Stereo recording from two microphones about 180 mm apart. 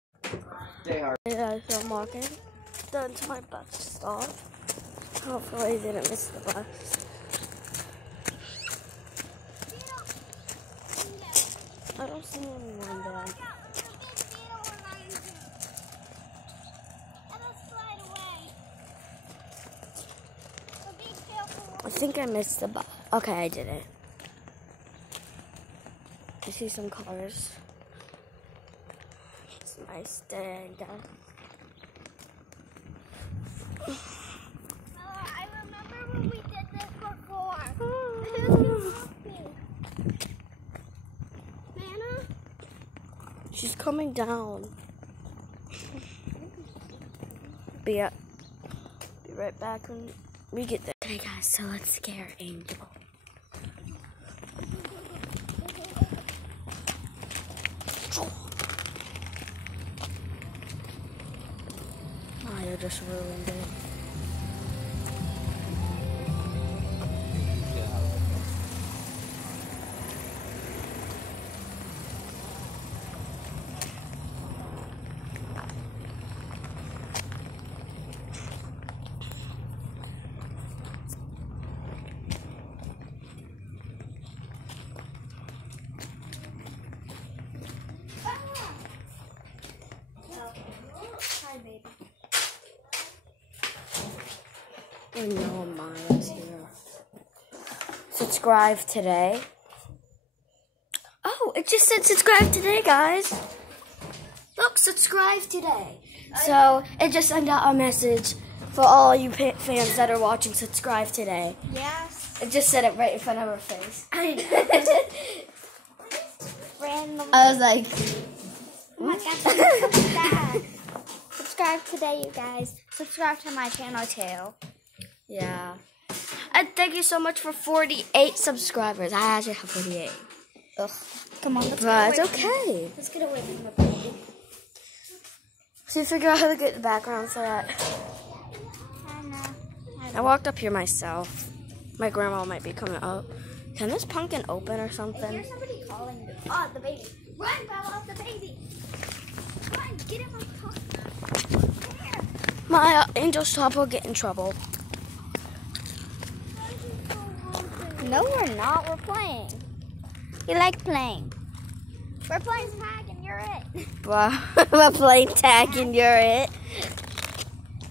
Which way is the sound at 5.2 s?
15° right (ahead or behind).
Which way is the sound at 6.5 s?
55° left (ahead or behind).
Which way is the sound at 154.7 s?
50° left (ahead or behind).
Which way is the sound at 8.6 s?
55° left (ahead or behind).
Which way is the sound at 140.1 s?
Centre (ahead or behind).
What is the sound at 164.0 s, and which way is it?
Speech, 5° right (ahead or behind).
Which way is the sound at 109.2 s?
Centre (ahead or behind).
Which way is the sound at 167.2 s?
Centre (ahead or behind).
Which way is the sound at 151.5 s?
60° left (ahead or behind).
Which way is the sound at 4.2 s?
50° left (ahead or behind).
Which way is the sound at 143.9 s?
Centre (ahead or behind).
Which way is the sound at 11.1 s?
45° left (ahead or behind).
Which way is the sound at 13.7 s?
50° left (ahead or behind).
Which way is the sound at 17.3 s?
35° right (ahead or behind).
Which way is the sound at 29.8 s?
10° left (ahead or behind).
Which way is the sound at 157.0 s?
30° left (ahead or behind).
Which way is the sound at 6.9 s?
50° left (ahead or behind).